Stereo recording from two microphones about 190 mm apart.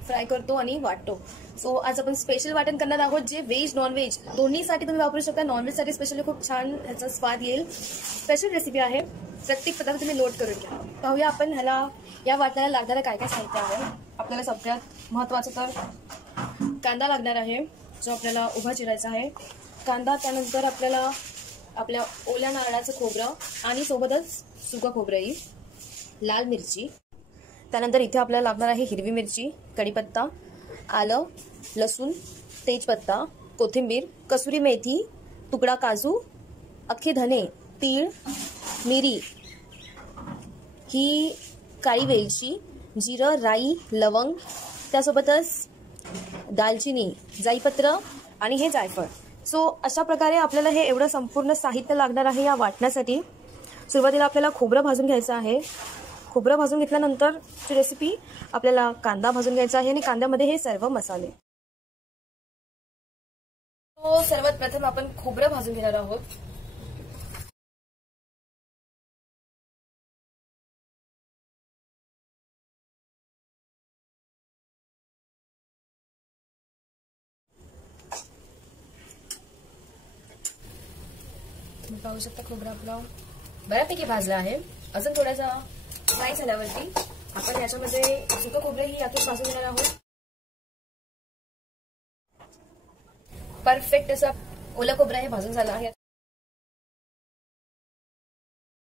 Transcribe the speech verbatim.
Fry करतो आणि वाटतो. सो आज आपण स्पेशल वाटण करणार आहोत जे व्हेज नॉनव्हेज दोन्हीसाठी तुम्ही वापरू शकता. नॉनव्हेजसाठी स्पेशली खूप छान ह्याचा स्वाद येईल. स्पेशल रेसिपी आहे. प्रत्येक पदार्थ तुम्ही नोट करून घ्या. पाहूया आपण ह्याला या वाटणाला लागणारं काय काय साहित्य आहे. आपल्याला सगळ्यात महत्त्वाचं तर कांदा लागणार आहे जो आपल्याला उभा चिरायचा आहे. कांदा, त्यानंतर आपल्याला आपल्या ओल्या नारळाचं खोबरं आणि सोबतच सुकं खोबरंही, लाल मिरची, त्यानंतर इथे आपल्याला लागणार आहे हिरवी मिरची, कढीपत्ता, आलं, लसूण, तेजपत्ता, कोथिंबीर, कसुरी मेथी, तुकडा काजू, अख्खे धने, तीळ, मिरी, ही काळी वेलची, जिरं, राई, लवंग, त्यासोबतच दालचिनी, जाईपत्र आणि हे जायफळ. सो अशा प्रकारे आपल्याला हे एवढं संपूर्ण साहित्य लागणार आहे या वाटण्यासाठी. सुरुवातीला आपल्याला खोबरं भाजून घ्यायचं आहे. खोबरं भाजून घेतल्यानंतरची रेसिपी आपल्याला कांदा भाजून घ्यायचा आहे आणि कांद्यामध्ये हे सर्व मसाले. तो सर्वात प्रथम आपण खोबरं भाजून घेणार आहोत. पाहू शकता खोबरं आपलं बऱ्यापैकी भाजलं आहे. अजून थोडासा फ्राय झाल्यावरती आपण याच्यामध्ये सुकं खोबरंही यातून भाजून घेणार आहोत. परफेक्ट असं ओलं खोबरं हे भाजून झालं आहे.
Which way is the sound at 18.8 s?
25° left (ahead or behind).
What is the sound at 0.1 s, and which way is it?
A woman's voice, 15° left (ahead or behind).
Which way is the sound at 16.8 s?
30° left (ahead or behind).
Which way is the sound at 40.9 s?
20° left (ahead or behind).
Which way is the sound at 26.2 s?
40° left (ahead or behind).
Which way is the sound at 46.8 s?
20° left (ahead or behind).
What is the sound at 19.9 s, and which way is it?
Speech, 25° left (ahead or behind).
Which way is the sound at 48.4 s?
10° left (ahead or behind).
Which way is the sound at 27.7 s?
10° left (ahead or behind).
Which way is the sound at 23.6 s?
30° left (ahead or behind).